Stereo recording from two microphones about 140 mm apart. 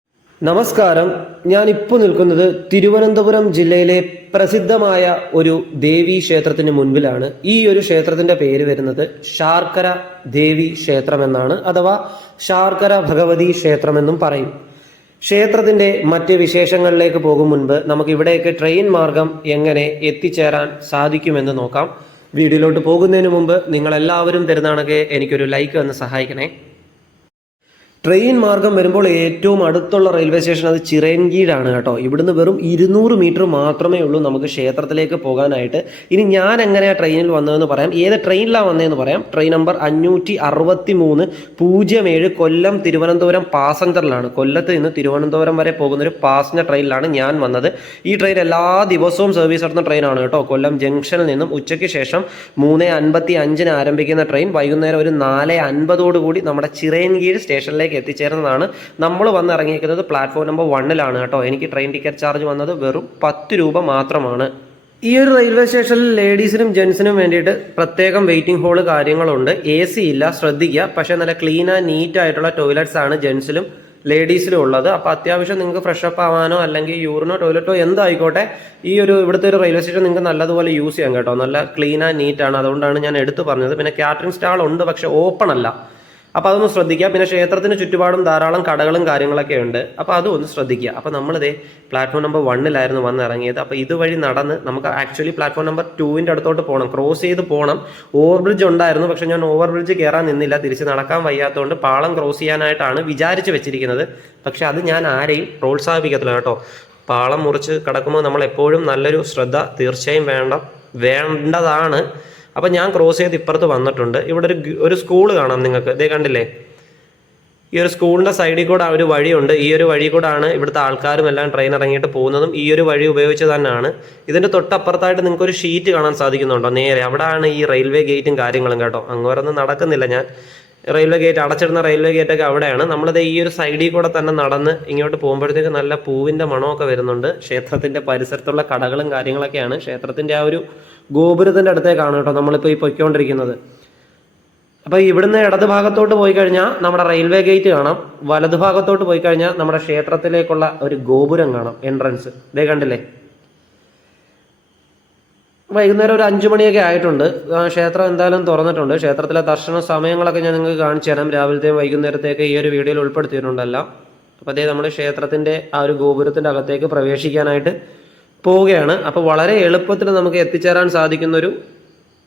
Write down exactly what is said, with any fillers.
നമസ്കാരം. ഞാനിപ്പോൾ നിൽക്കുന്നത് തിരുവനന്തപുരം ജില്ലയിലെ പ്രസിദ്ധമായ ഒരു ദേവീ ക്ഷേത്രത്തിന് മുൻപിലാണ്. ഈ ഒരു ക്ഷേത്രത്തിന്റെ പേര് വരുന്നത് ശാർക്കര ദേവി ക്ഷേത്രം എന്നാണ്, അഥവാ ശാർക്കര ഭഗവതി ക്ഷേത്രം എന്നും പറയും. ക്ഷേത്രത്തിന്റെ മറ്റ് വിശേഷങ്ങളിലേക്ക് പോകും മുൻപ് നമുക്ക് ഇവിടേക്ക് ട്രെയിൻ മാർഗം എങ്ങനെ എത്തിച്ചേരാൻ സാധിക്കുമെന്ന് നോക്കാം. വീഡിയോയിലോട്ട് പോകുന്നതിന് മുമ്പ് നിങ്ങളെല്ലാവരും തരുന്നതാണെങ്കിൽ എനിക്കൊരു ലൈക്ക് എന്ന് സഹായിക്കണേ. ട്രെയിൻ മാർഗം വരുമ്പോൾ ഏറ്റവും അടുത്തുള്ള റെയിൽവേ സ്റ്റേഷൻ അത് ചിറയൻകീഴാണ് കേട്ടോ. ഇവിടുന്ന് വെറും ഇരുന്നൂറ് മീറ്റർ മാത്രമേ ഉള്ളൂ നമുക്ക് ക്ഷേത്രത്തിലേക്ക് പോകാനായിട്ട്. ഇനി ഞാൻ എങ്ങനെയാണ് ട്രെയിനിൽ വന്നതെന്ന് പറയാം, ഏത് ട്രെയിനിലാണ് വന്നതെന്ന് പറയാം. ട്രെയിൻ നമ്പർ അഞ്ഞൂറ്റി അറുപത്തി മൂന്ന് പൂജ്യം ഏഴ് കൊല്ലം തിരുവനന്തപുരം പാസഞ്ചറിലാണ്. കൊല്ലത്ത് നിന്ന് തിരുവനന്തപുരം വരെ പോകുന്നൊരു പാസഞ്ചർ ട്രെയിനിലാണ് ഞാൻ വന്നത്. ഈ ട്രെയിൻ എല്ലാ ദിവസവും സർവീസ് നടത്തുന്ന ട്രെയിനാണ് കേട്ടോ. കൊല്ലം ജംഗ്ഷനിൽ നിന്നും ഉച്ചയ്ക്ക് ശേഷം മൂന്ന് അൻപത്തി അഞ്ചിന് ആരംഭിക്കുന്ന ട്രെയിൻ വൈകുന്നേരം ഒരു നാല് അൻപതോടുകൂടി നമ്മുടെ ചിറയൻകീഴ് സ്റ്റേഷനിലേക്ക് എത്തിച്ചേരുന്നതാണ്. നമ്മൾ വന്ന് ഇറങ്ങിയിരിക്കുന്നത് പ്ലാറ്റ്ഫോം നമ്പർ വണ്ണിലാണ് കേട്ടോ. എനിക്ക് ട്രെയിൻ ടിക്കറ്റ് ചാർജ് വന്നത് വെറും പത്ത് രൂപ മാത്രമാണ്. ഈ ഒരു റെയിൽവേ സ്റ്റേഷനിൽ ലേഡീസിനും ജെൻസിനും വേണ്ടിയിട്ട് പ്രത്യേകം വെയിറ്റിംഗ് ഹോള് കാര്യങ്ങളുണ്ട്. എ സി ഇല്ല, ശ്രദ്ധിക്കുക. പക്ഷേ നല്ല ക്ലീൻ ആൻഡ് നീറ്റ് ആയിട്ടുള്ള ടോയ്ലറ്റ്സ് ആണ് ജെൻസിലും ലേഡീസിലും ഉള്ളത്. അപ്പോൾ അത്യാവശ്യം നിങ്ങൾക്ക് ഫ്രഷപ്പ് ആവാനോ അല്ലെങ്കിൽ യൂറിനോ ടോയ്ലറ്റോ എന്തായിക്കോട്ടെ ഈ ഒരു ഇവിടുത്തെ ഒരു റെയിൽവേ സ്റ്റേഷൻ നിങ്ങൾക്ക് നല്ലതുപോലെ യൂസ് ചെയ്യാം കേട്ടോ. നല്ല ക്ലീൻ ആൻഡ് നീറ്റ് ആണ്, അതുകൊണ്ടാണ് ഞാൻ എടുത്തു പറഞ്ഞത്. പിന്നെ കാറ്ററിംഗ് സ്റ്റാൾ ഉണ്ട്, പക്ഷെ ഓപ്പൺ അല്ല. അപ്പോൾ അതൊന്ന് ശ്രദ്ധിക്കുക. പിന്നെ ക്ഷേത്രത്തിന് ചുറ്റുപാടും ധാരാളം കടകളും കാര്യങ്ങളൊക്കെ ഉണ്ട്, അപ്പോൾ അതും ഒന്ന് ശ്രദ്ധിക്കുക. അപ്പോൾ നമ്മളിതേ പ്ലാറ്റ്ഫോം നമ്പർ വണ്ണിലായിരുന്നു വന്ന് ഇറങ്ങിയത്. അപ്പോൾ ഇതുവഴി നടന്ന് നമുക്ക് ആക്ച്വലി പ്ലാറ്റ്ഫോം നമ്പർ ടൂവിൻ്റെ അടുത്തോട്ട് പോകണം, ക്രോസ് ചെയ്ത് പോകണം. ഓവർ ബ്രിഡ്ജ് ഉണ്ടായിരുന്നു, പക്ഷെ ഞാൻ ഓവർ ബ്രിഡ്ജ് കയറാൻ നിന്നില്ല. തിരിച്ച് നടക്കാൻ വയ്യാത്തതുകൊണ്ട് പാളം ക്രോസ് ചെയ്യാനായിട്ടാണ് വിചാരിച്ച് വെച്ചിരിക്കുന്നത്. പക്ഷെ അത് ഞാൻ ആരെയും പ്രോത്സാഹിപ്പിക്കത്തില്ല കേട്ടോ. പാളം മുറിച്ച് കിടക്കുമ്പോൾ നമ്മൾ എപ്പോഴും നല്ലൊരു ശ്രദ്ധ തീർച്ചയായും വേണ്ട വേണ്ടതാണ്. അപ്പം ഞാൻ ക്രോസ് ചെയ്ത് ഇപ്പുറത്ത് വന്നിട്ടുണ്ട്. ഇവിടെ ഒരു ഒരു സ്കൂൾ കാണാം നിങ്ങൾക്ക്, ഇതേ കണ്ടില്ലേ. ഈ ഒരു സ്കൂളിൻ്റെ സൈഡിൽ കൂടെ ഒരു വഴിയുണ്ട്. ഈ ഒരു വഴി കൂടാണ് ഇവിടുത്തെ ആൾക്കാരും എല്ലാം ട്രെയിൻ ഇറങ്ങിയിട്ട് പോകുന്നതും ഈ ഒരു വഴി ഉപയോഗിച്ച് തന്നെയാണ്. ഇതിൻ്റെ തൊട്ടപ്പുറത്തായിട്ട് നിങ്ങൾക്ക് ഒരു ഷീറ്റ് കാണാൻ സാധിക്കുന്നുണ്ടോ? നേരെ അവിടെയാണ് ഈ റെയിൽവേ ഗേറ്റും കാര്യങ്ങളും കേട്ടോ. അങ്ങോട്ടൊന്നും നടക്കുന്നില്ല ഞാൻ. റെയിൽവേ ഗേറ്റ് അടച്ചിടുന്ന റെയിൽവേ ഗേറ്റൊക്കെ അവിടെയാണ്. നമ്മളത് ഈ ഒരു സൈഡിൽ കൂടെ തന്നെ നടന്ന് ഇങ്ങോട്ട് പോകുമ്പോഴത്തേക്ക് നല്ല പൂവിൻ്റെ മണമൊക്കെ വരുന്നുണ്ട്. ക്ഷേത്രത്തിൻ്റെ പരിസരത്തുള്ള കടകളും കാര്യങ്ങളൊക്കെയാണ്. ക്ഷേത്രത്തിൻ്റെ ആ ഒരു ഗോപുരത്തിൻ്റെ അടുത്തേക്കാണ് കേട്ടോ നമ്മളിപ്പോൾ ഈ പൊയ്ക്കൊണ്ടിരിക്കുന്നത്. അപ്പോൾ ഇവിടുന്ന് ഇടത് ഭാഗത്തോട്ട് പോയി കഴിഞ്ഞാൽ നമ്മുടെ റെയിൽവേ ഗേറ്റ് കാണാം. വലതു ഭാഗത്തോട്ട് പോയി കഴിഞ്ഞാൽ നമ്മുടെ ക്ഷേത്രത്തിലേക്കുള്ള ഒരു ഗോപുരം കാണാം, എൻട്രൻസ്. ഇതേ കണ്ടില്ലേ. വൈകുന്നേരം ഒരു അഞ്ചു മണിയൊക്കെ ആയിട്ടുണ്ട്. ക്ഷേത്രം എന്തായാലും തുറന്നിട്ടുണ്ട്. ക്ഷേത്രത്തിലെ ദർശന സമയങ്ങളൊക്കെ ഞാൻ നിങ്ങൾക്ക് കാണിച്ചു തരാം. രാവിലത്തെയും വൈകുന്നേരത്തേക്ക് ഈ ഒരു വീഡിയോയിൽ ഉൾപ്പെടുത്തിയിട്ടുണ്ടല്ലോ. അപ്പോൾ അതേ നമ്മൾ ക്ഷേത്രത്തിൻ്റെ ആ ഒരു ഗോപുരത്തിൻ്റെ അകത്തേക്ക് പ്രവേശിക്കാനായിട്ട് പോവുകയാണ്. അപ്പോൾ വളരെ എളുപ്പത്തിൽ നമുക്ക് എത്തിച്ചേരാൻ സാധിക്കുന്നൊരു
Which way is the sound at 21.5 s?
Centre (ahead or behind).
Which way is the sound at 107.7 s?
Centre (ahead or behind).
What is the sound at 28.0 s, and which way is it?
A man's voice, 20° right (ahead or behind).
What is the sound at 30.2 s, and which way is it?
A man's voice, centre (ahead or behind).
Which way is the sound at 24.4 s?
Centre (ahead or behind).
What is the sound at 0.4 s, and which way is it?
A man's voice, 20° right (ahead or behind).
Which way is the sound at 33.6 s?
5° right (ahead or behind).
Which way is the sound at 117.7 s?
5° right (ahead or behind).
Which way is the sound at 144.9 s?
5° right (ahead or behind).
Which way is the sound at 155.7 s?
10° right (ahead or behind).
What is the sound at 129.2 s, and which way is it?
A man's voice, 5° right (ahead or behind).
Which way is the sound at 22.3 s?
25° right (ahead or behind).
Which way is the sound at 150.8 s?
15° right (ahead or behind).